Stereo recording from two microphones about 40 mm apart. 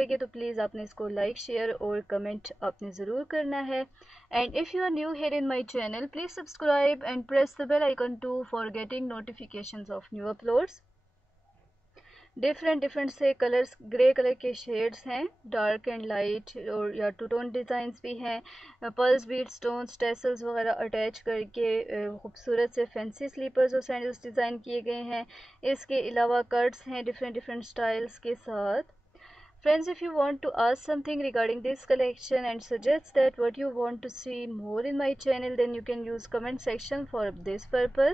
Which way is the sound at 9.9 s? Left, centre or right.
Centre.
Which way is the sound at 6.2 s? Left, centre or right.
Centre.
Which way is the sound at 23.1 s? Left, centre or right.
Centre.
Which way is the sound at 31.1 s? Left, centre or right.
Centre.